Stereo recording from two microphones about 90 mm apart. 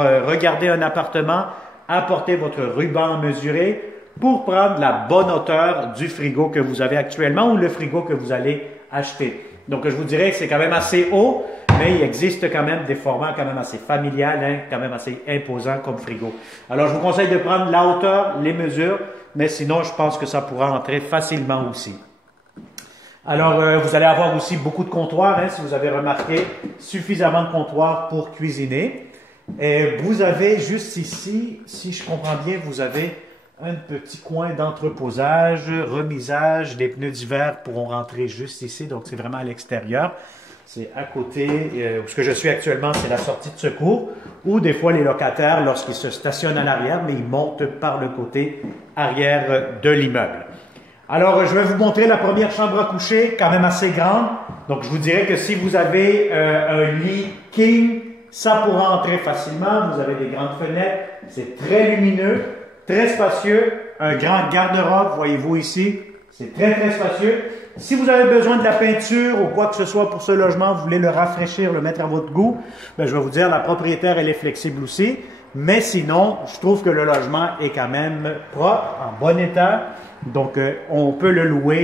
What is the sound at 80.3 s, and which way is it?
A man's voice, 35° right (ahead or behind).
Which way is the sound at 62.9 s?
20° left (ahead or behind).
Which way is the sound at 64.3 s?
45° right (ahead or behind).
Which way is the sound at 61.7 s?
45° left (ahead or behind).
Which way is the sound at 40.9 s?
30° right (ahead or behind).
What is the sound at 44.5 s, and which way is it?
Speech, 15° left (ahead or behind).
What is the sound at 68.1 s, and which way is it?
A man's voice, 25° right (ahead or behind).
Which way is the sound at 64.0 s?
30° right (ahead or behind).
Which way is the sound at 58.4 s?
45° left (ahead or behind).